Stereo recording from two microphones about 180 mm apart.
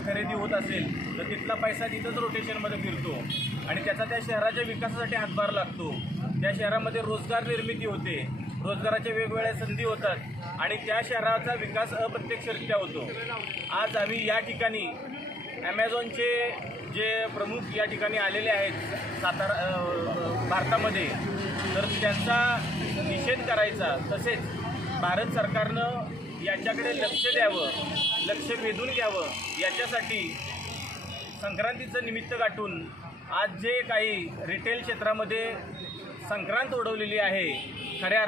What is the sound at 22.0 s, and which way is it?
Speech, 5° right (ahead or behind).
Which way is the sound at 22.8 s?
45° right (ahead or behind).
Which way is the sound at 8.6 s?
10° right (ahead or behind).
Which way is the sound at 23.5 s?
5° right (ahead or behind).